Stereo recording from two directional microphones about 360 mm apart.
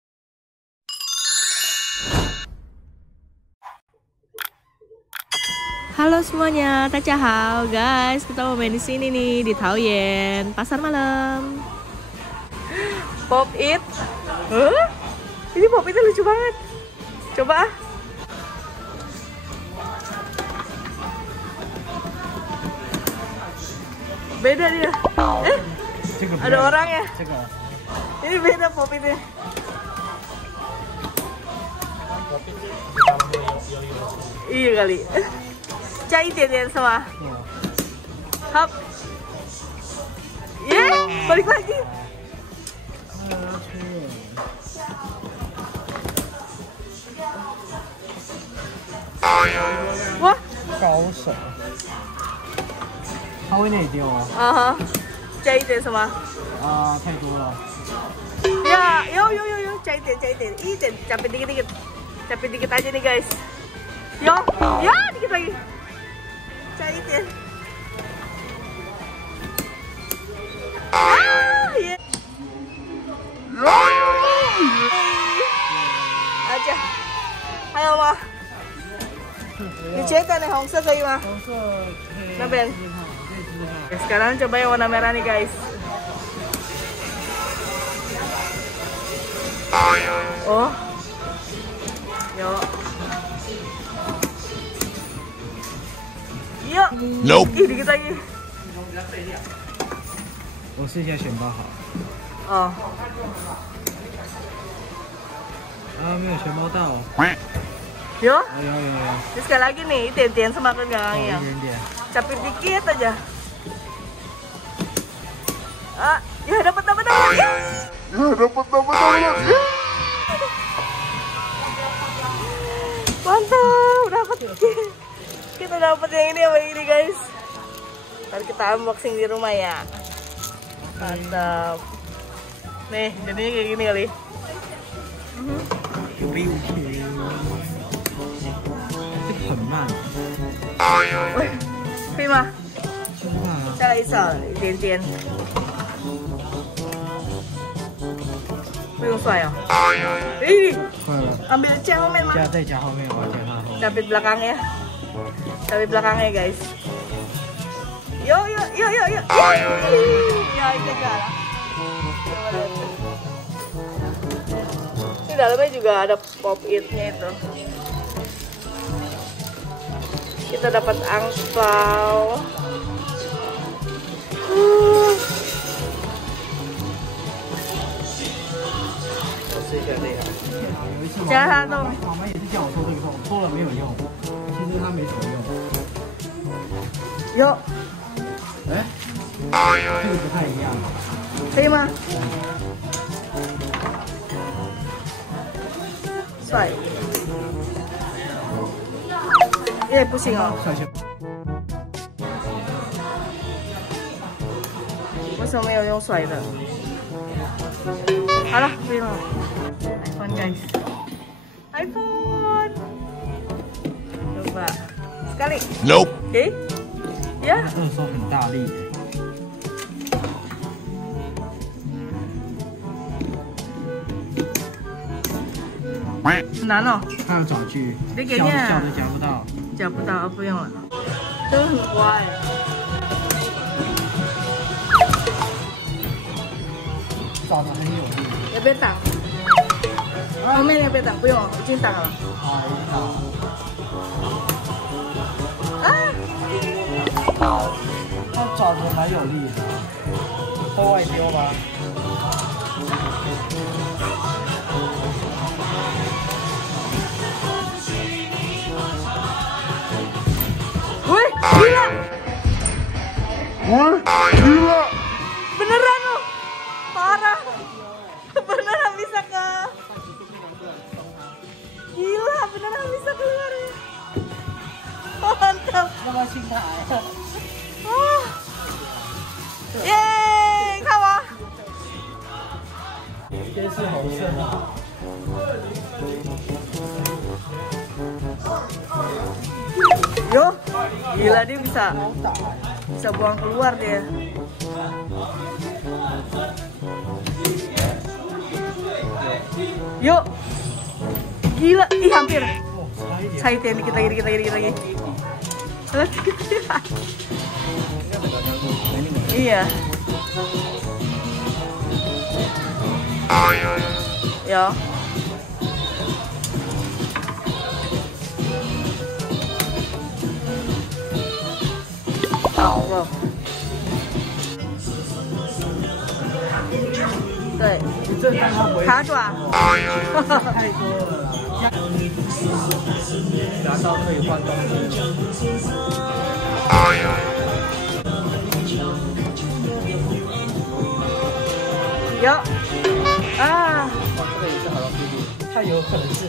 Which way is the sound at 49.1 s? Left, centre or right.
Centre.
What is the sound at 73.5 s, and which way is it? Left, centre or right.
Music, centre.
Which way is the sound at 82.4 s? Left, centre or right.
Centre.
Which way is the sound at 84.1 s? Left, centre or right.
Centre.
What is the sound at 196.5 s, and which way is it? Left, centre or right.
Speech, centre.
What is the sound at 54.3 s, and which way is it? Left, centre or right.
Speech, centre.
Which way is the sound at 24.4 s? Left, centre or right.
Centre.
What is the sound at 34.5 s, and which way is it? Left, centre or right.
Speech, centre.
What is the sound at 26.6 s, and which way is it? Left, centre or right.
Speech, centre.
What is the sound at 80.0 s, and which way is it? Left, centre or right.
Speech, centre.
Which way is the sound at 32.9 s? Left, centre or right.
Centre.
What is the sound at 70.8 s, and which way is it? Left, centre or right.
Music, centre.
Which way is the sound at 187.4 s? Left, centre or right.
Centre.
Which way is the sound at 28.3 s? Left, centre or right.
Centre.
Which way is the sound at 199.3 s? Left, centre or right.
Centre.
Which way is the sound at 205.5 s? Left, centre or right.
Centre.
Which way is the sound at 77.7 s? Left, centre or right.
Centre.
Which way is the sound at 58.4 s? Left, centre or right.
Centre.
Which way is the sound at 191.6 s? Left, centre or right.
Centre.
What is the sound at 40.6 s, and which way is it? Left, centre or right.
Music, centre.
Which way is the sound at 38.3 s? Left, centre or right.
Centre.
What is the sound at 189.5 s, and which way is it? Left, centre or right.
Boing, centre.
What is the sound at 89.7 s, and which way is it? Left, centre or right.
Boing, centre.